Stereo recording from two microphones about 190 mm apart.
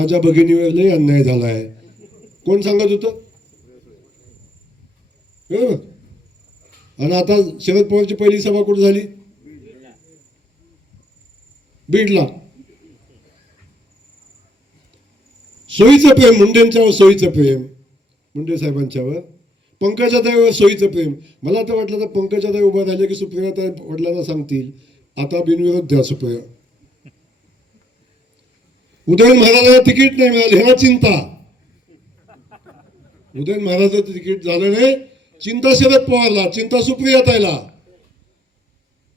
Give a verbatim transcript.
माझ्या भगिनीवर लय अन्याय झालाय. कोण सांगत होतं? आणि आता शरद पवारची पहिली सभा कुठे झाली? बीडला. सोयीचं प्रेम मुंडेंच्यावर, सोयीचं प्रेम मुंडे साहेबांच्यावर, पंकजाताईवर सोयीचं प्रेम. मला तर वाटलं तर पंकजाताई उभं राहिले की सुप्रियाताई वडिलांना सांगतील आता बिनविरोध द्या सुप्रिया. उदयन महाराजांना तिकीट नाही मिळालं ह्या चिंता. उदयन महाराजांचं तिकीट झालं नाही, चिंता शरद पवारला, चिंता सुप्रियाताईला.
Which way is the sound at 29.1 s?
70° right (ahead or behind).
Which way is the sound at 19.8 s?
70° right (ahead or behind).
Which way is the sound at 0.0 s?
70° right (ahead or behind).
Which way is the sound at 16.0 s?
70° right (ahead or behind).